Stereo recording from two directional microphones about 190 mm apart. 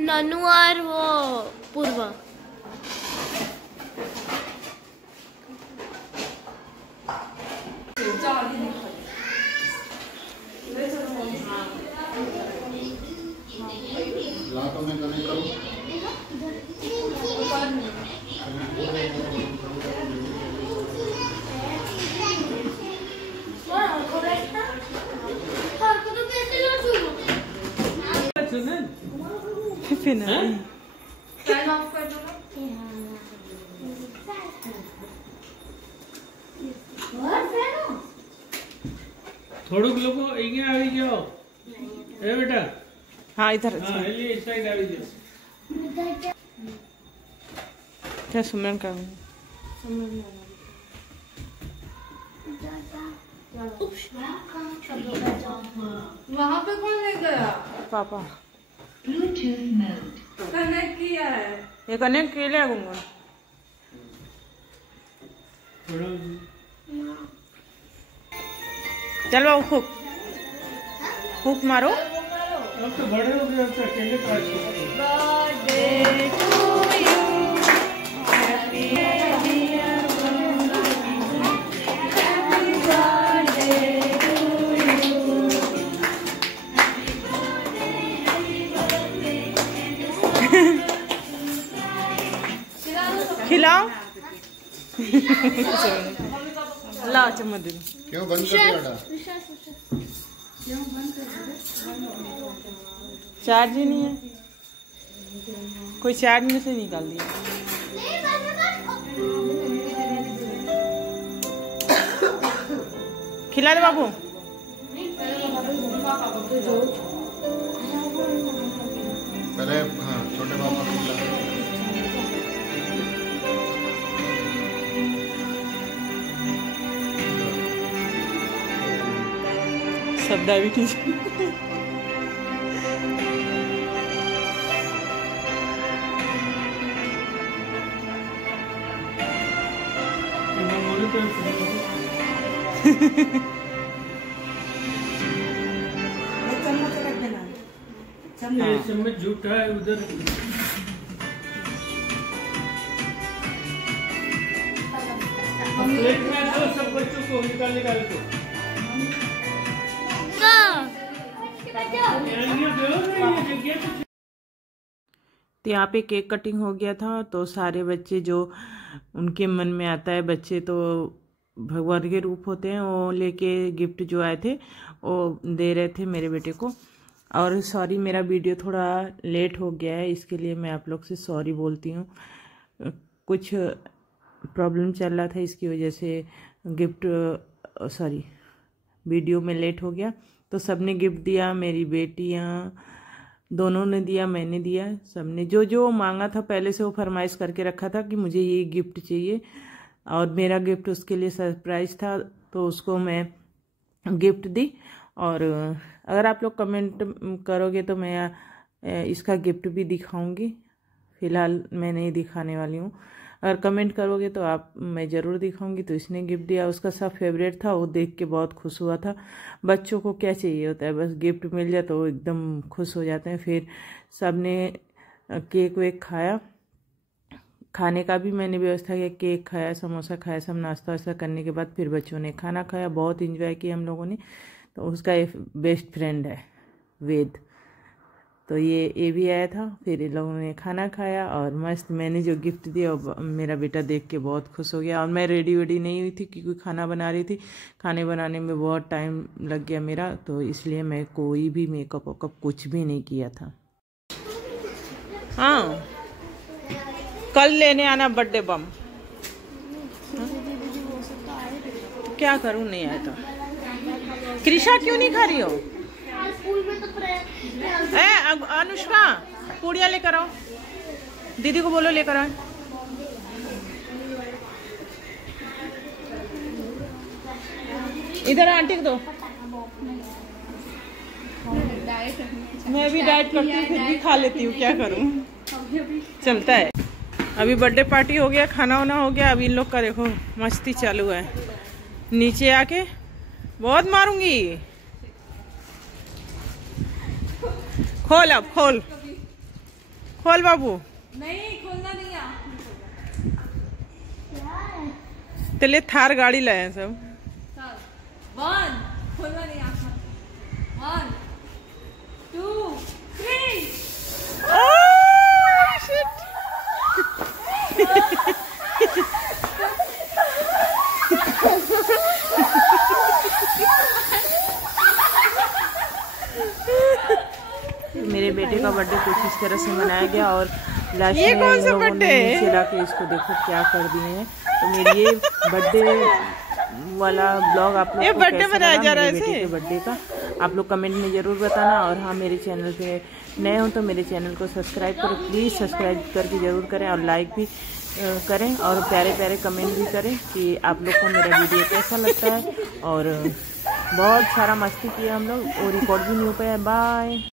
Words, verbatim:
ननू और वो पूर्व। फैन ऑफ कर दो ना। थोड़ुक लोगो અહીંયા આવી જાઓ ए बेटा। हाँ इधर हाँ ये इस साइड આવી जाओ। क्या सुमरन का सुमरन वहाँ पे कौन ले गया? पापा ब्लूटूथ मोड कनेक्ट किया है। ये कनेक्ट के लिए आऊंगा। चलो हुक हुक मारो। अब तो बड़े हो गए, अब तो अकेले पास। Birthday to you, happy dear happy birthday to you. खिलाओ ला चम्मच दे। क्यों बंद कर दिया? क्यों बंद कर दिया? चार्ज ही नहीं है, कोई चार्ज में से निकाल दिया। खिला दे बाबू। पहले हाँ छोटे बाबू को खिला। सब डायबिटीज। चम्मच रख देना। चम्मच झूठा है उधर। प्लेट में दो सब बच्चों को निकाल निकाल को। तो यहाँ पे केक कटिंग हो गया था। तो सारे बच्चे जो उनके मन में आता है, बच्चे तो भगवान के रूप होते हैं, वो लेके गिफ्ट जो आए थे वो दे रहे थे मेरे बेटे को। और सॉरी मेरा वीडियो थोड़ा लेट हो गया है, इसके लिए मैं आप लोग से सॉरी बोलती हूँ। कुछ प्रॉब्लम चल रहा था, इसकी वजह से गिफ्ट सॉरी वीडियो में लेट हो गया। तो सबने गिफ्ट दिया, मेरी बेटियाँ दोनों ने दिया, मैंने दिया, सबने जो जो मांगा था पहले से वो फरमाइश करके रखा था कि मुझे ये गिफ्ट चाहिए, और मेरा गिफ्ट उसके लिए सरप्राइज़ था, तो उसको मैं गिफ्ट दी। और अगर आप लोग कमेंट करोगे तो मैं इसका गिफ्ट भी दिखाऊंगी, फ़िलहाल मैं नहीं दिखाने वाली हूँ। अगर कमेंट करोगे तो आप मैं ज़रूर दिखाऊंगी। तो इसने गिफ्ट दिया, उसका सब फेवरेट था, वो देख के बहुत खुश हुआ था। बच्चों को क्या चाहिए होता है, बस गिफ्ट मिल जाए तो वो एकदम खुश हो जाते हैं। फिर सब ने केक वेक खाया, खाने का भी मैंने व्यवस्था किया, केक खाया, समोसा खाया, सब नाश्ता वास्ता करने के बाद फिर बच्चों ने खाना खाया, बहुत इंजॉय किया हम लोगों ने। तो उसका एक बेस्ट फ्रेंड है वेद, तो ये ये भी आया था। फिर इन लोगों ने खाना खाया और मस्त मैंने जो गिफ्ट दिया मेरा बेटा देख के बहुत खुश हो गया। और मैं रेडी वेडी नहीं हुई थी क्योंकि खाना बना रही थी, खाने बनाने में बहुत टाइम लग गया मेरा, तो इसलिए मैं कोई भी मेकअप वेकअप कुछ भी नहीं किया था। हाँ, कल लेने आना बर्थडे बम। तो क्या करूँ, नहीं आया तो। कृषा क्यों नहीं खा रही हो? ए अनुष्का, पूड़िया लेकर आओ, दीदी को बोलो लेकर आओ। इधर आंटी को दो। मैं भी डाइट करती हूँ, फिर भी खा लेती हूँ, क्या करूँ, चलता है। अभी बर्थडे पार्टी हो गया, खाना वाना हो गया, अभी इन लोग का देखो मस्ती चालू है। नीचे आके बहुत मारूंगी, खोल अब खोल खोल बाबू। नहीं खोलना नहीं है, तेरे थार गाड़ी लाए सब। वन, खोलना नहीं, one two three. Oh shit, मेरे बेटे का बर्थडे कुछ इस तरह से मनाया गया। और लास्ट में लोगों ने नीचे ला के इसको देखो क्या कर दिए हैं। तो मेरी ये बर्थडे वाला ब्लॉग आप लोग को कैसा लगा मेरे बेटे के बर्थडे का, आप लोग कमेंट में ज़रूर बताना। और हाँ, मेरे चैनल पे नए हो तो मेरे चैनल को सब्सक्राइब करो, प्लीज़ सब्सक्राइब करके ज़रूर करें और लाइक भी करें और प्यारे प्यारे कमेंट भी करें कि आप लोग को मेरा वीडियो कैसा लगता है। और बहुत सारा मस्ती किया हम लोग, और रिकॉर्ड भी नहीं हो पाया। बाय।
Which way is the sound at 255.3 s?
5° right (ahead or behind).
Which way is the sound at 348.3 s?
15° right (ahead or behind).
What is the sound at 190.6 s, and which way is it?
Speech, 5° right (ahead or behind).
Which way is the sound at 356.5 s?
15° right (ahead or behind).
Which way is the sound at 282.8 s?
10° right (ahead or behind).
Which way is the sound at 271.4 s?
5° right (ahead or behind).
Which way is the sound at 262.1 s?
Centre (ahead or behind).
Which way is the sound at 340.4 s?
10° right (ahead or behind).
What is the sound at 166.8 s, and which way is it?
Speech, 5° right (ahead or behind).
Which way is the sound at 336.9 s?
10° right (ahead or behind).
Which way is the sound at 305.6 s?
10° left (ahead or behind).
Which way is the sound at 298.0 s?
10° left (ahead or behind).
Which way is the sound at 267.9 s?
10° right (ahead or behind).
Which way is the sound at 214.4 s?
5° right (ahead or behind).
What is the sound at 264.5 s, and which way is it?
A woman's voice, 15° left (ahead or behind).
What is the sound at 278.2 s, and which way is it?
A woman's voice, 25° right (ahead or behind).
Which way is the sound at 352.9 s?
10° right (ahead or behind).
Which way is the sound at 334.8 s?
Centre (ahead or behind).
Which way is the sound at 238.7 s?
10° right (ahead or behind).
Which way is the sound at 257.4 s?
Centre (ahead or behind).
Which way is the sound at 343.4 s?
15° right (ahead or behind).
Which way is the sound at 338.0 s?
5° left (ahead or behind).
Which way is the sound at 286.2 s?
5° left (ahead or behind).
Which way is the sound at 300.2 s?
15° left (ahead or behind).